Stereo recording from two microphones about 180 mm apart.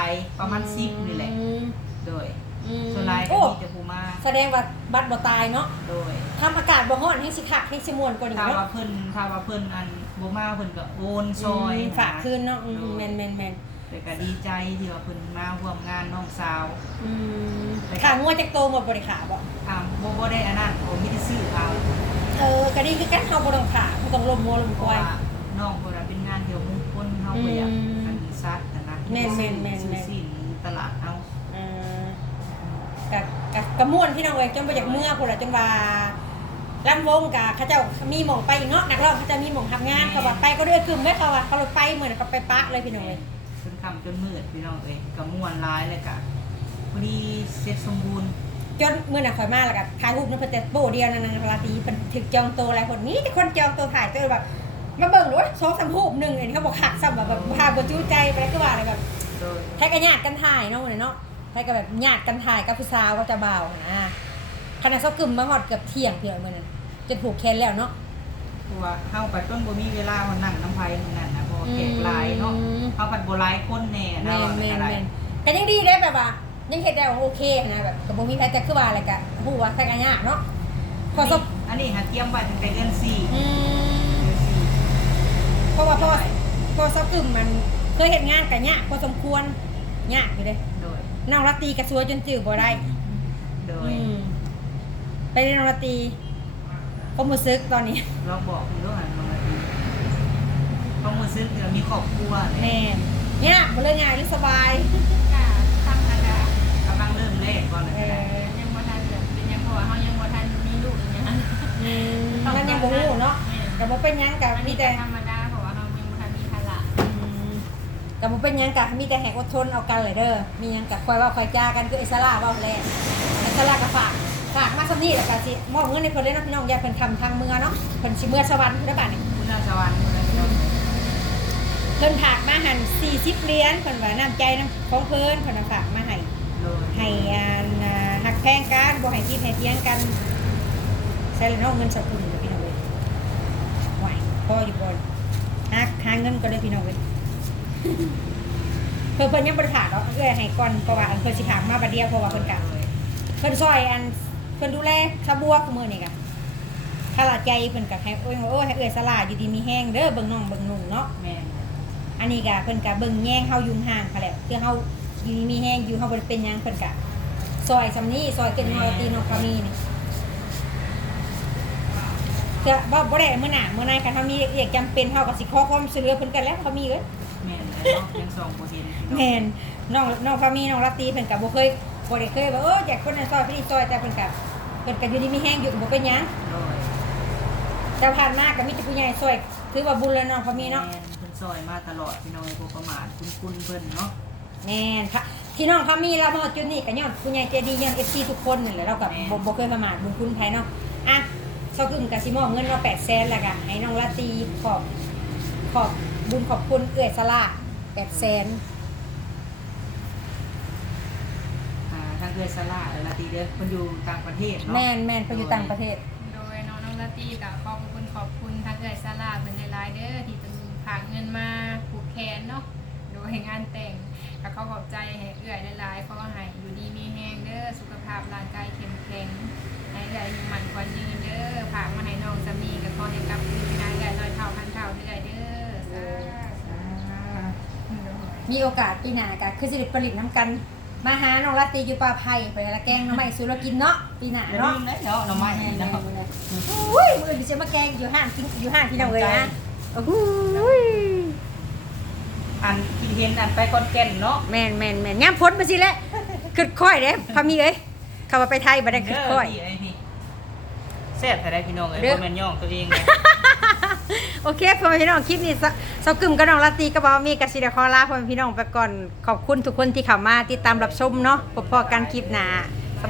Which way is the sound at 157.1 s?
35° right (ahead or behind).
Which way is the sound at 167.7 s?
30° right (ahead or behind).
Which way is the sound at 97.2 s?
35° right (ahead or behind).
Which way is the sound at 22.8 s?
40° right (ahead or behind).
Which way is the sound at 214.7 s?
25° right (ahead or behind).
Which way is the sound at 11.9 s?
35° right (ahead or behind).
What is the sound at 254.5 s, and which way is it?
Speech, centre (ahead or behind).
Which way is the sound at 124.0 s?
25° right (ahead or behind).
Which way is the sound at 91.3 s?
35° right (ahead or behind).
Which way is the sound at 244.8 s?
25° left (ahead or behind).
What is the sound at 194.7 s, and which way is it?
A woman's voice, 30° right (ahead or behind).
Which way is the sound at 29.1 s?
35° right (ahead or behind).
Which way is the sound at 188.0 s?
30° right (ahead or behind).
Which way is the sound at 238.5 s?
25° right (ahead or behind).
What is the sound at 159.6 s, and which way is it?
Speech, 35° right (ahead or behind).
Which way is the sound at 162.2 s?
35° right (ahead or behind).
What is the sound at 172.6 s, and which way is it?
A woman's voice, 35° right (ahead or behind).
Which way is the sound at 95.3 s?
35° right (ahead or behind).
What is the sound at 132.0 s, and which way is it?
A woman's voice, 40° right (ahead or behind).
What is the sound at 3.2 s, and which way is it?
A woman's voice, 30° right (ahead or behind).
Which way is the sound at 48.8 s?
35° right (ahead or behind).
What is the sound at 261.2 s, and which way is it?
Speech, centre (ahead or behind).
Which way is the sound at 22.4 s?
35° right (ahead or behind).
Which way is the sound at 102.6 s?
35° right (ahead or behind).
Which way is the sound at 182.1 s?
35° right (ahead or behind).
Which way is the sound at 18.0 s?
35° right (ahead or behind).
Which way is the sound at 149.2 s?
35° right (ahead or behind).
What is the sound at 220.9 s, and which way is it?
A woman's voice, 5° right (ahead or behind).